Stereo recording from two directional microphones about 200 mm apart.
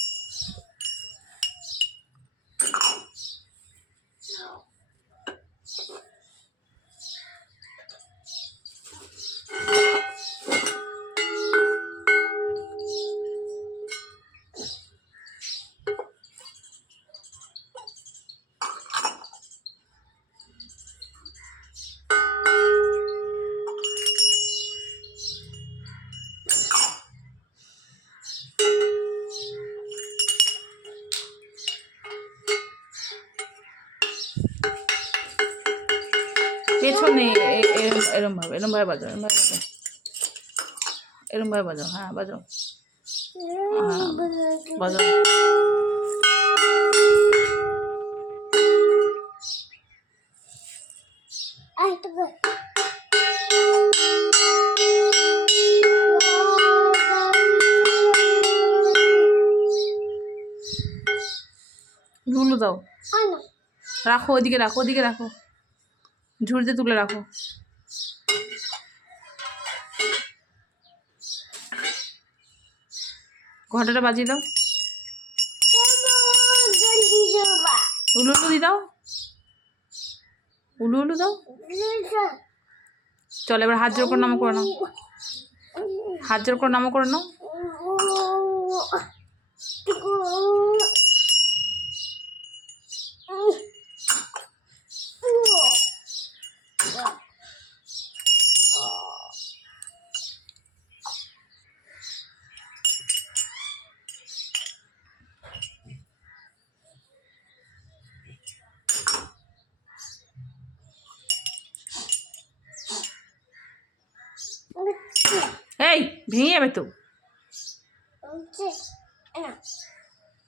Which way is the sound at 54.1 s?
Centre (ahead or behind).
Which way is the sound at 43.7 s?
5° right (ahead or behind).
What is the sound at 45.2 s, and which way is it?
Church bell, 15° left (ahead or behind).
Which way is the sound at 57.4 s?
5° right (ahead or behind).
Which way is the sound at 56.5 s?
10° right (ahead or behind).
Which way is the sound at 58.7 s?
15° right (ahead or behind).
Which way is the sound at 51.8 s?
30° left (ahead or behind).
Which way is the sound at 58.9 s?
Centre (ahead or behind).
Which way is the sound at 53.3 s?
10° right (ahead or behind).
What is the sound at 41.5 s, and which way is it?
Speech, 10° right (ahead or behind).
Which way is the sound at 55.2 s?
10° right (ahead or behind).